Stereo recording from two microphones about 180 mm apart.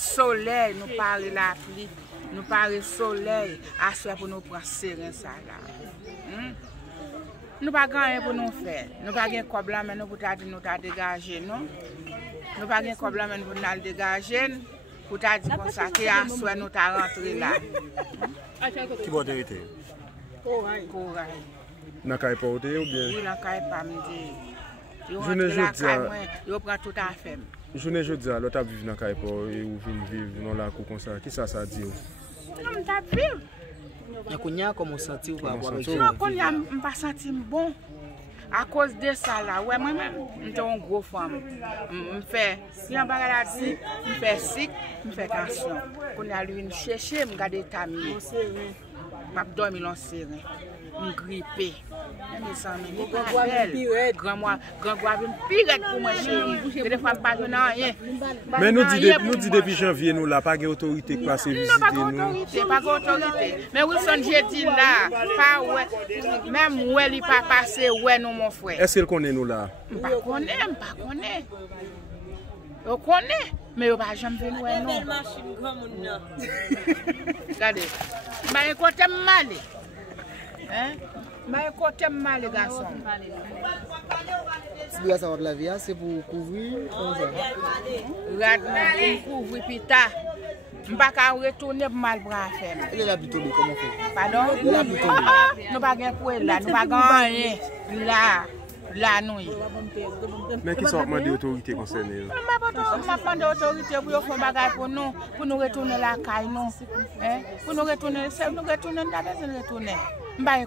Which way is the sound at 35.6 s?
5° right (ahead or behind).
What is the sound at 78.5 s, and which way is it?
A man's voice, centre (ahead or behind).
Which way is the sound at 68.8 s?
15° right (ahead or behind).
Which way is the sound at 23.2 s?
Centre (ahead or behind).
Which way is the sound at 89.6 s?
Centre (ahead or behind).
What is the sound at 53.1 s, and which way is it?
Speech, 60° right (ahead or behind).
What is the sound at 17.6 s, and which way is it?
Speech, 60° right (ahead or behind).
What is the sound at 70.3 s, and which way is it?
A man's voice, centre (ahead or behind).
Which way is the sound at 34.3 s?
35° right (ahead or behind).